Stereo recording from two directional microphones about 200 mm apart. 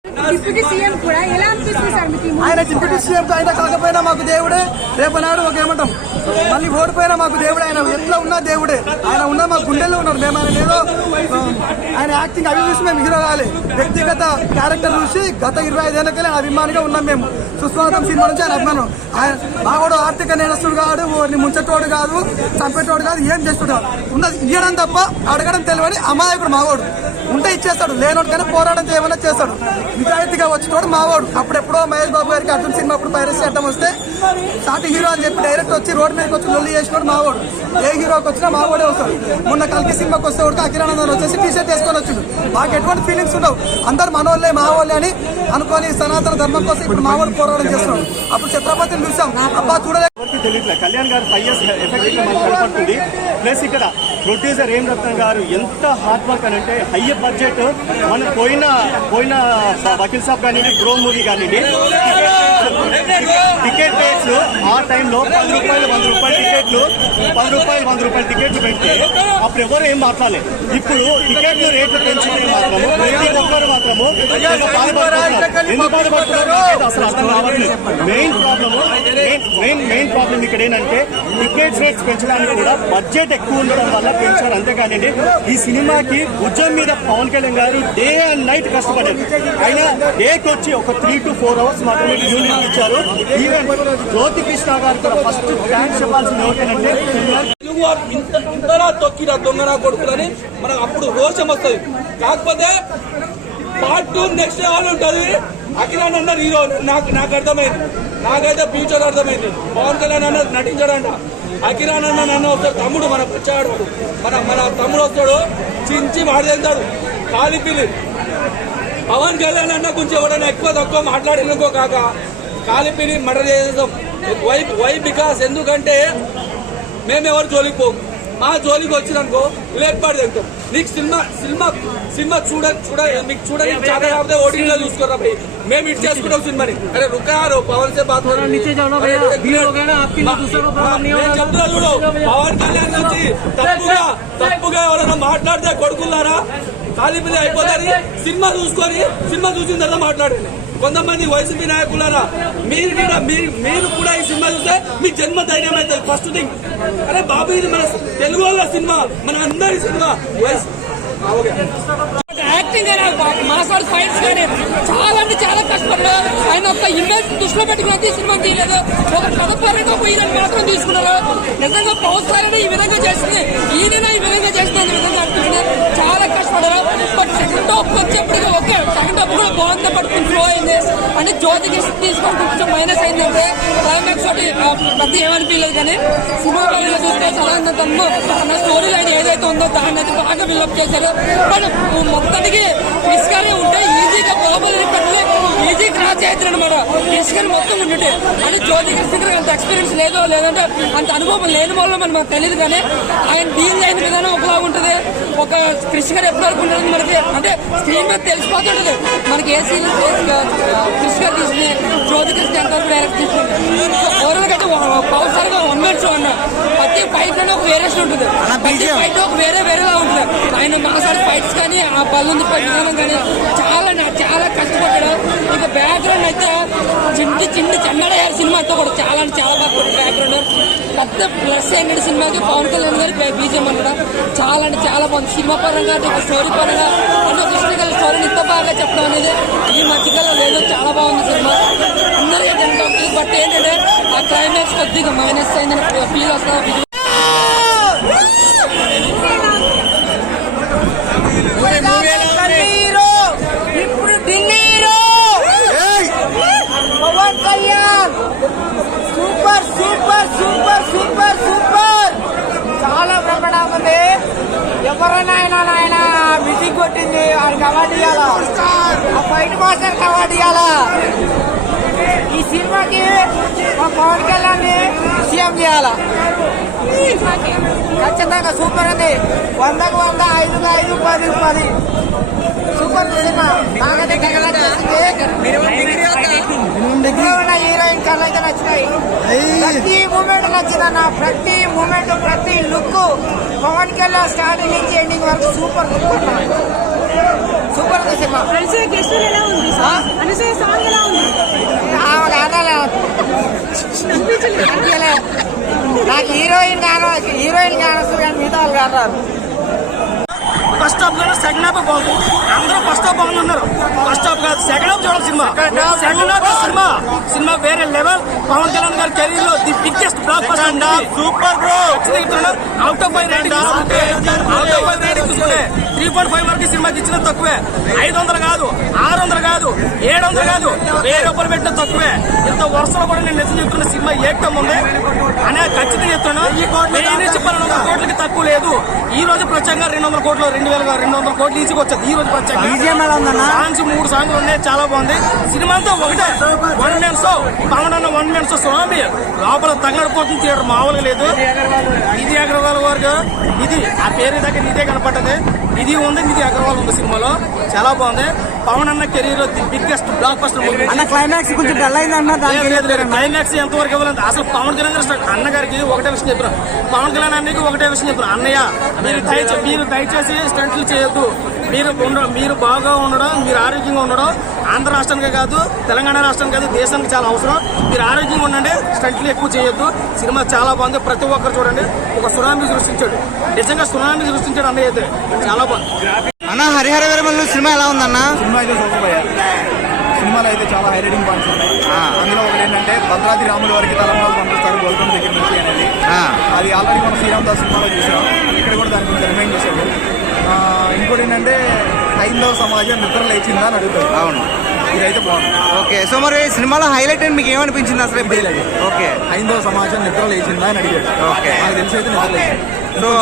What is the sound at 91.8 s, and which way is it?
Speech, 40° left (ahead or behind).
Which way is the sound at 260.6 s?
10° left (ahead or behind).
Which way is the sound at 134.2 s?
30° left (ahead or behind).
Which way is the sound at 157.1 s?
35° left (ahead or behind).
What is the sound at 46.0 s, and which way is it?
Speech, centre (ahead or behind).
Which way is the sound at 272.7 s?
10° left (ahead or behind).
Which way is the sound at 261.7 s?
10° left (ahead or behind).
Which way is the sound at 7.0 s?
10° right (ahead or behind).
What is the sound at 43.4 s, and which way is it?
Speech, centre (ahead or behind).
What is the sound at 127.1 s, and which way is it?
A man's voice, 30° left (ahead or behind).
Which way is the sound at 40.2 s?
Centre (ahead or behind).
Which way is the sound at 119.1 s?
25° left (ahead or behind).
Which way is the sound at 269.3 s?
5° left (ahead or behind).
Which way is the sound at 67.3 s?
40° left (ahead or behind).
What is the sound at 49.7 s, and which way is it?
Speech, centre (ahead or behind).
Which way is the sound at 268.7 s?
20° left (ahead or behind).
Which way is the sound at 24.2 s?
Centre (ahead or behind).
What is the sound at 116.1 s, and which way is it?
A man's voice, 30° left (ahead or behind).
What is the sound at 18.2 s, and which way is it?
A man's voice, 5° right (ahead or behind).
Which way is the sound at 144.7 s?
30° left (ahead or behind).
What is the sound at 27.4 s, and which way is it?
Speech, centre (ahead or behind).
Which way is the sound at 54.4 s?
35° left (ahead or behind).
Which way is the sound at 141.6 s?
30° left (ahead or behind).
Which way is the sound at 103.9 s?
25° left (ahead or behind).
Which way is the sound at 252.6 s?
10° left (ahead or behind).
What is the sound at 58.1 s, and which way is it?
Speech, 35° left (ahead or behind).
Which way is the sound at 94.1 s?
25° left (ahead or behind).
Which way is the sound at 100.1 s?
35° left (ahead or behind).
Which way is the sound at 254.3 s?
5° left (ahead or behind).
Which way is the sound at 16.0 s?
Centre (ahead or behind).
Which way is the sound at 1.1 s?
50° right (ahead or behind).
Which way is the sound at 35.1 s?
Centre (ahead or behind).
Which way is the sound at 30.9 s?
5° right (ahead or behind).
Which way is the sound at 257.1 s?
10° left (ahead or behind).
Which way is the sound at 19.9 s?
Centre (ahead or behind).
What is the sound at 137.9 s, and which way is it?
Speech, 20° left (ahead or behind).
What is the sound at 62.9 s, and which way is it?
Speech, 45° left (ahead or behind).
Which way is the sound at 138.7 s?
45° right (ahead or behind).